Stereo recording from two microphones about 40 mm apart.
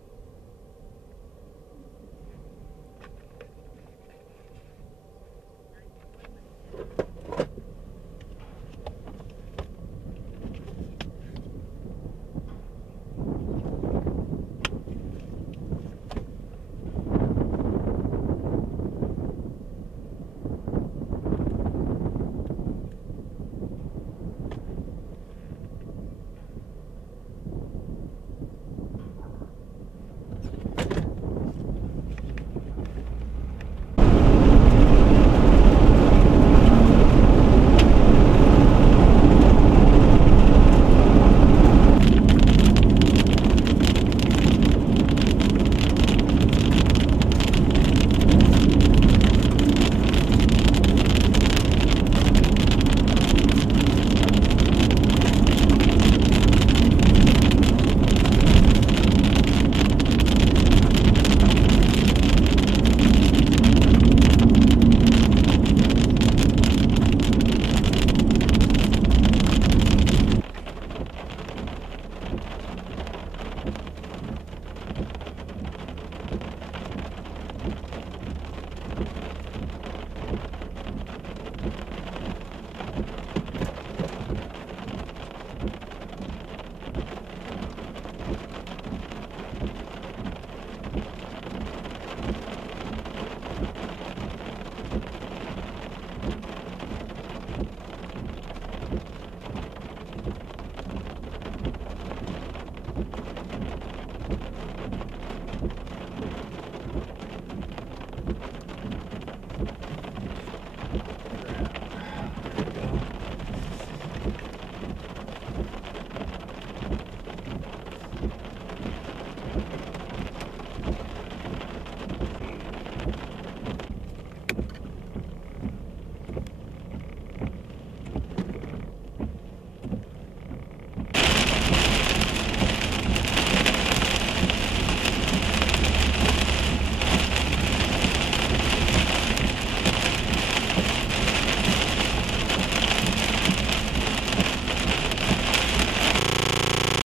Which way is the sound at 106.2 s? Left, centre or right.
Centre.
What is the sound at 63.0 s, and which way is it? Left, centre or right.
Vehicle, centre.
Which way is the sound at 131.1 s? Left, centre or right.
Centre.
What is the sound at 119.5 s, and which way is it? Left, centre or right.
Rain, centre.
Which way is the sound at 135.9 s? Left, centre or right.
Centre.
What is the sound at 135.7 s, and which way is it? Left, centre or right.
Rain on surface, centre.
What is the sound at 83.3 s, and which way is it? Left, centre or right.
Rain, centre.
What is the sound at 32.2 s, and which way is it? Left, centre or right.
Vehicle, centre.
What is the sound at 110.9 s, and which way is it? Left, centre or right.
Rain, centre.